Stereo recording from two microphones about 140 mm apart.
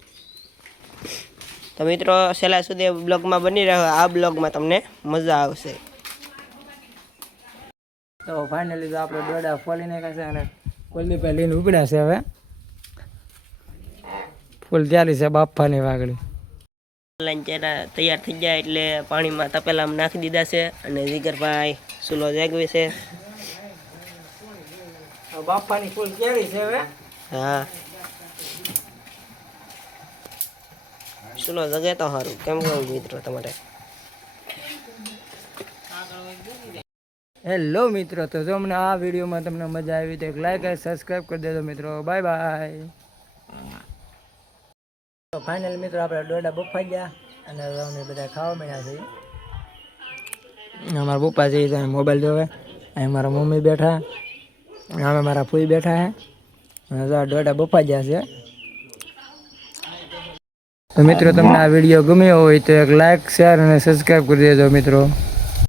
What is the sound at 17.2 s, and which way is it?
Speech, 5° right (ahead or behind).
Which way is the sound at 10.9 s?
35° left (ahead or behind).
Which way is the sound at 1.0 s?
10° right (ahead or behind).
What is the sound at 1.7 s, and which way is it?
Speech, 10° right (ahead or behind).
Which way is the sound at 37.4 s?
5° right (ahead or behind).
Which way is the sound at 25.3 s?
20° right (ahead or behind).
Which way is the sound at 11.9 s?
10° right (ahead or behind).